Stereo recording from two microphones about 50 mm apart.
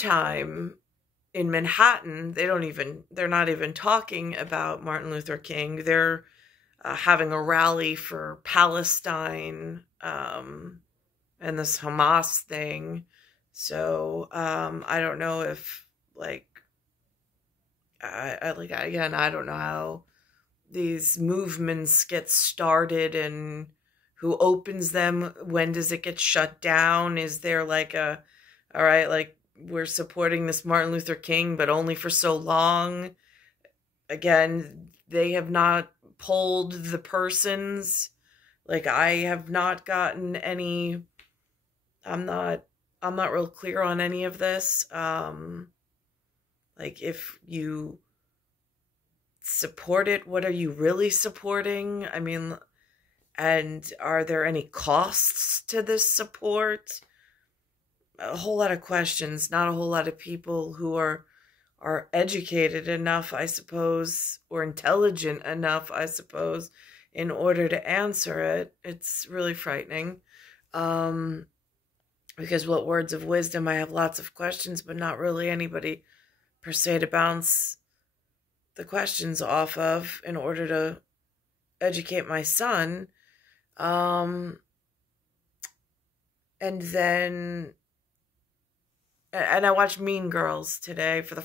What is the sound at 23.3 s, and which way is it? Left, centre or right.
Speech, right.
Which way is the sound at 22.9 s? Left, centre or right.
Right.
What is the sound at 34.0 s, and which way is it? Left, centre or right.
Speech, centre.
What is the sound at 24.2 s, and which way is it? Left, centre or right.
Speech, right.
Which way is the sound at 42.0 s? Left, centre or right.
Centre.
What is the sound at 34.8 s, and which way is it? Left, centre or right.
Speech, right.